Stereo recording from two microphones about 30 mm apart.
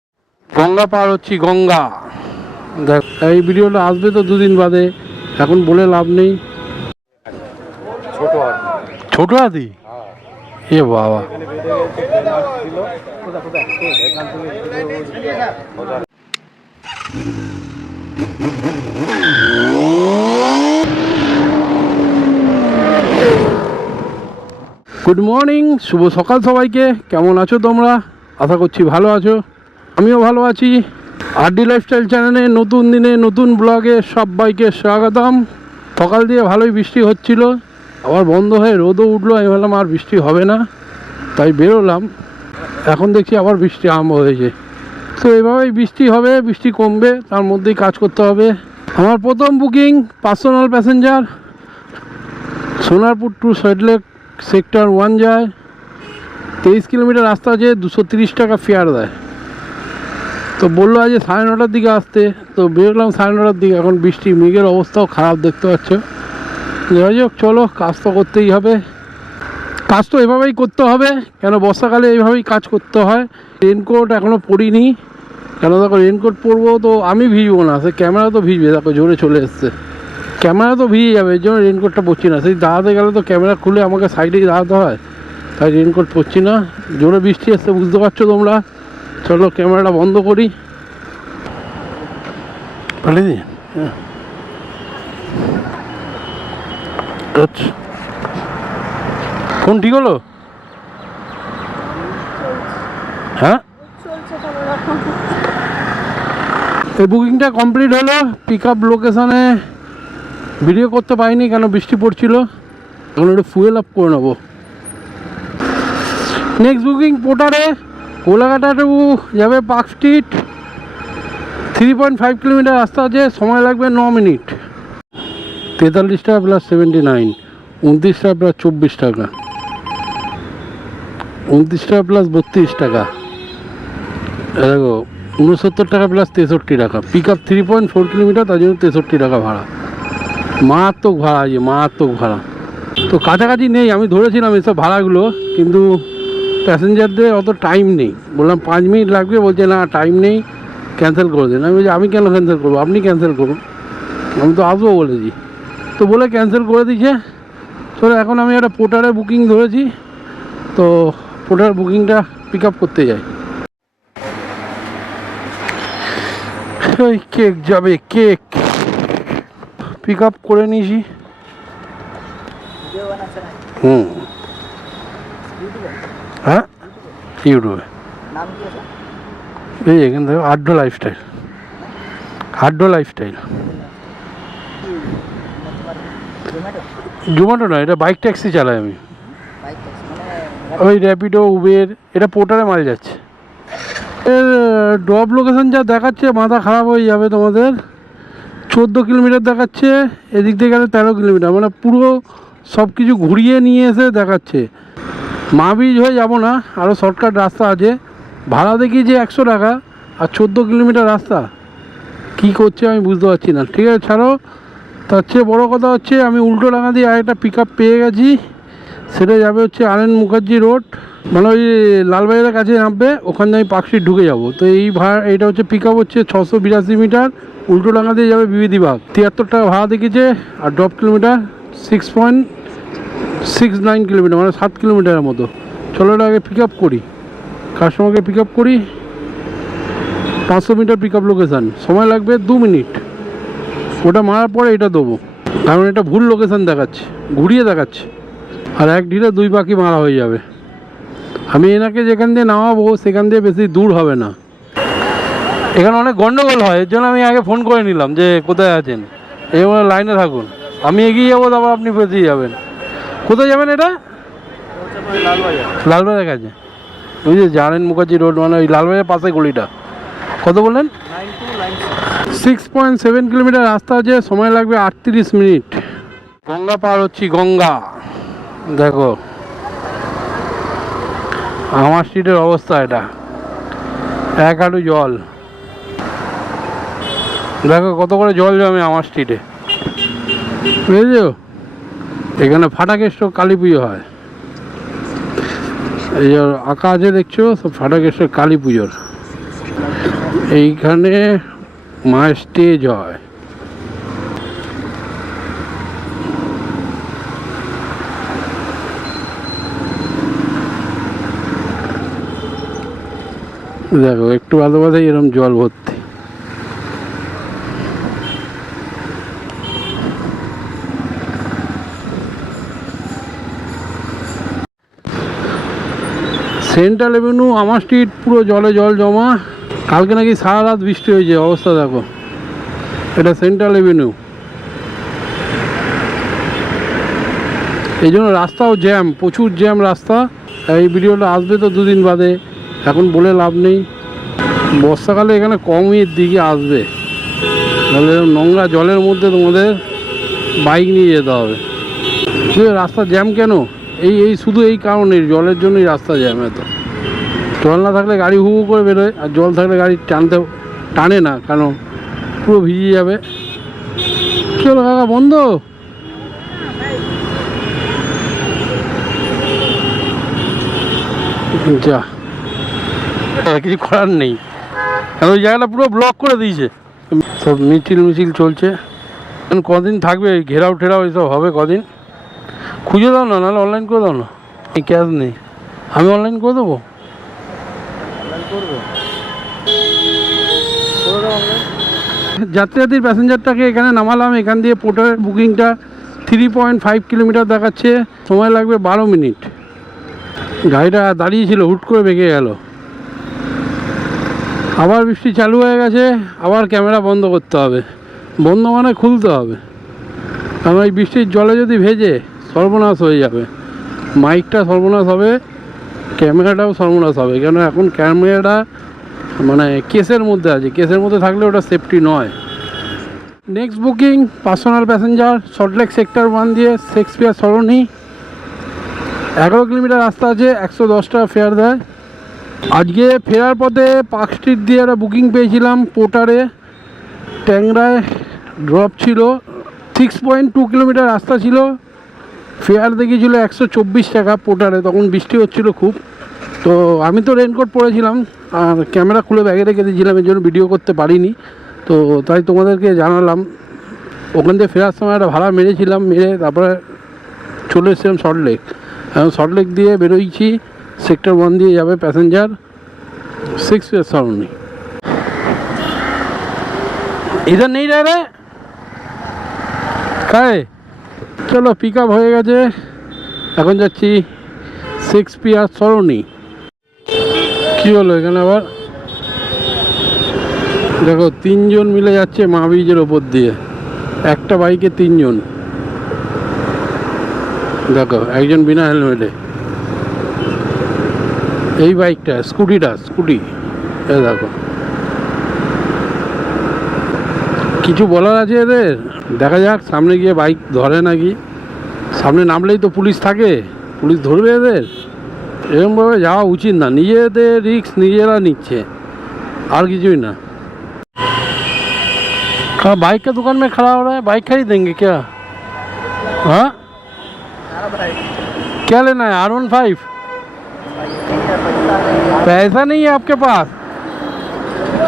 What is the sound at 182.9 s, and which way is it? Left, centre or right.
Speech, centre.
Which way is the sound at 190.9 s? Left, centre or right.
Centre.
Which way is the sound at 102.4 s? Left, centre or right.
Left.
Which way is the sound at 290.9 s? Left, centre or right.
Centre.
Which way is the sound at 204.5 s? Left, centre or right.
Centre.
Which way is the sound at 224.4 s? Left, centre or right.
Centre.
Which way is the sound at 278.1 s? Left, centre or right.
Centre.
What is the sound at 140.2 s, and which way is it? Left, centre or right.
Telephone bell ringing, centre.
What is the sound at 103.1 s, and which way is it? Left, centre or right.
Vehicle, left.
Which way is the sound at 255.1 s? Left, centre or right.
Centre.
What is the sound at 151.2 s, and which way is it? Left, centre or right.
Speech, centre.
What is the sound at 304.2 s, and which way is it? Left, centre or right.
Vehicle, centre.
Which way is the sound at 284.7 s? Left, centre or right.
Centre.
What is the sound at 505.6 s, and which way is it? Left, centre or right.
Vehicle, centre.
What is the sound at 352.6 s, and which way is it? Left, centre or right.
Speech, centre.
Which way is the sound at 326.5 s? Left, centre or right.
Centre.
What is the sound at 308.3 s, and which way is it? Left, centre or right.
Vehicle, centre.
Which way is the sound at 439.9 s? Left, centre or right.
Centre.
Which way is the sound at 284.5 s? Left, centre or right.
Centre.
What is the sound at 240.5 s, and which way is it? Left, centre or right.
A man's voice, centre.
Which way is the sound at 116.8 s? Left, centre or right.
Centre.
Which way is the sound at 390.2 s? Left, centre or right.
Right.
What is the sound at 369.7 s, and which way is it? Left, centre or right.
Vehicle, left.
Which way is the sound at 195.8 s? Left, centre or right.
Centre.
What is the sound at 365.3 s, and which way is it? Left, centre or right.
Speech, centre.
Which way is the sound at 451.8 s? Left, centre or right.
Centre.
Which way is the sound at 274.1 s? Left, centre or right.
Centre.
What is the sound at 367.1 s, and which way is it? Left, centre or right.
Vehicle, left.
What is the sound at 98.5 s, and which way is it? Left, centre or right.
Vehicle, left.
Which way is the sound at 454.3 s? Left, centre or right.
Centre.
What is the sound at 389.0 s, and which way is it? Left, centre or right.
Vehicle, left.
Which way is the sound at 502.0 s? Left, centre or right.
Centre.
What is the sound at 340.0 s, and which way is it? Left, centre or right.
Speech, centre.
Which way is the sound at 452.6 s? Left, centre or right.
Centre.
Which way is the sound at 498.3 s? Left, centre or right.
Centre.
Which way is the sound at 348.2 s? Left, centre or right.
Centre.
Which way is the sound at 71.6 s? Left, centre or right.
Centre.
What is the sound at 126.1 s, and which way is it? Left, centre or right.
Speech, centre.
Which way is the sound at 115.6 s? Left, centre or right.
Left.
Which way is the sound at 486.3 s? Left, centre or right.
Centre.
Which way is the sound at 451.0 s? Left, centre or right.
Centre.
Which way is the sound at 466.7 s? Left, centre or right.
Centre.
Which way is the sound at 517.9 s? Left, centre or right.
Left.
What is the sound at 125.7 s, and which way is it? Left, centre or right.
Speech, centre.